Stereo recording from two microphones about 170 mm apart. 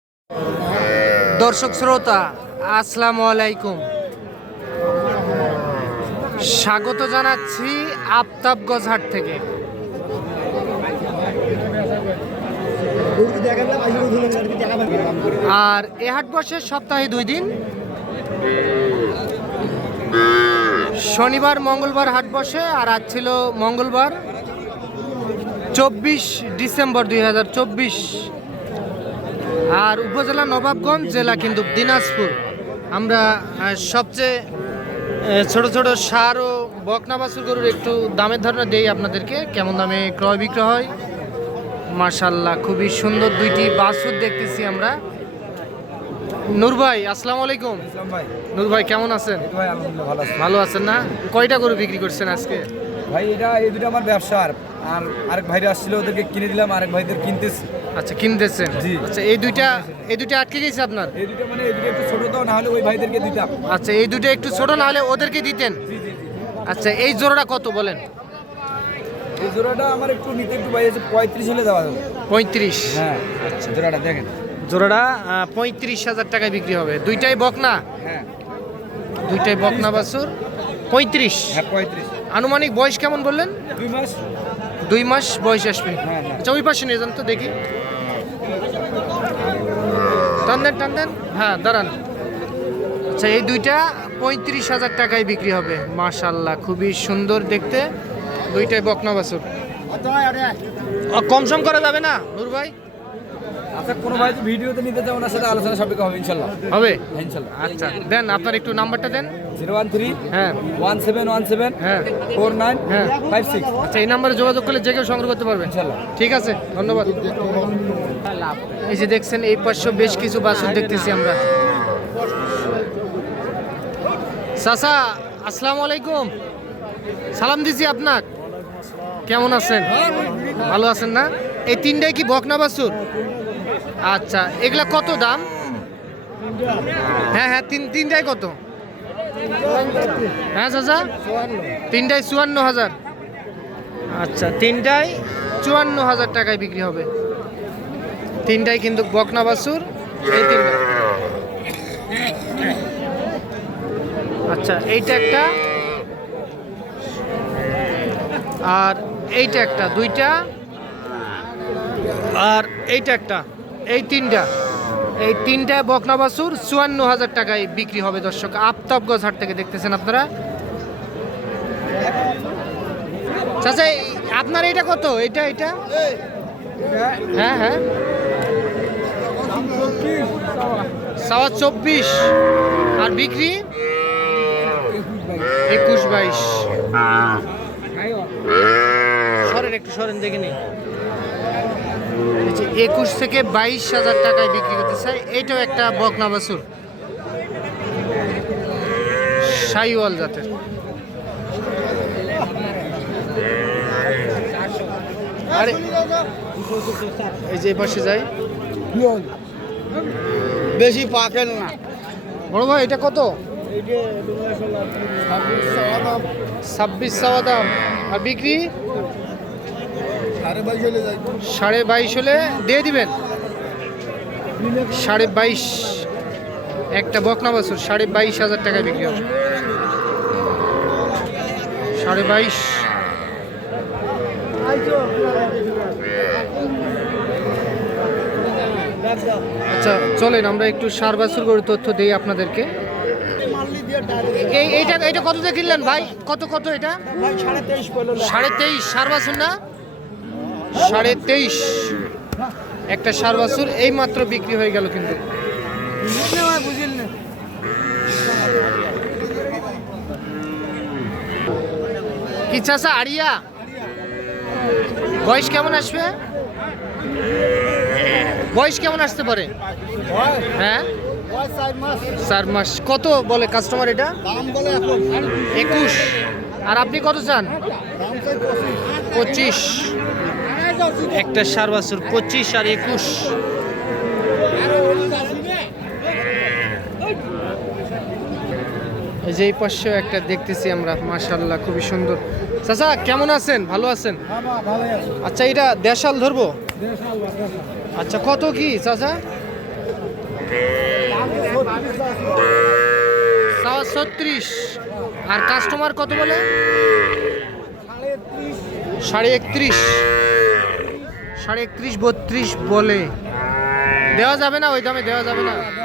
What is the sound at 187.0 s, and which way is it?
Speech, 20° right (ahead or behind).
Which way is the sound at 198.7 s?
70° left (ahead or behind).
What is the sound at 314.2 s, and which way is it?
Speech, centre (ahead or behind).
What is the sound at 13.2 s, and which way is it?
Speech, 45° right (ahead or behind).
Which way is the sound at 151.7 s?
90° left.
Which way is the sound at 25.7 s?
5° right (ahead or behind).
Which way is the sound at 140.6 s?
5° right (ahead or behind).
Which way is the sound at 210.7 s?
60° left (ahead or behind).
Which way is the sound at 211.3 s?
25° left (ahead or behind).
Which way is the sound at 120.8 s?
20° left (ahead or behind).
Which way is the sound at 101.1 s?
5° left (ahead or behind).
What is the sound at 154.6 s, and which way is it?
Speech, 10° right (ahead or behind).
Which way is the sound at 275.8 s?
Centre (ahead or behind).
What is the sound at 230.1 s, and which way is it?
Music, 35° right (ahead or behind).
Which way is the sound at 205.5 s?
90° left.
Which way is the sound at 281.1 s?
Centre (ahead or behind).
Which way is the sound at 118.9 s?
5° right (ahead or behind).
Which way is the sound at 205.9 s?
90° left.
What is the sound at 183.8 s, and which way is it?
Cattle, 40° right (ahead or behind).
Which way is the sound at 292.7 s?
5° right (ahead or behind).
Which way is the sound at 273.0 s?
10° left (ahead or behind).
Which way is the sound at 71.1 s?
35° left (ahead or behind).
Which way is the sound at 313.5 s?
50° left (ahead or behind).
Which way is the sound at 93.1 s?
5° right (ahead or behind).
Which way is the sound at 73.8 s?
60° left (ahead or behind).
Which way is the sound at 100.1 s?
90° left.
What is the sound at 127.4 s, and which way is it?
Speech, 10° right (ahead or behind).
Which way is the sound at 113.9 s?
10° right (ahead or behind).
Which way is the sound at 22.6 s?
10° right (ahead or behind).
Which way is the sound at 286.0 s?
65° left (ahead or behind).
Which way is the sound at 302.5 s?
55° left (ahead or behind).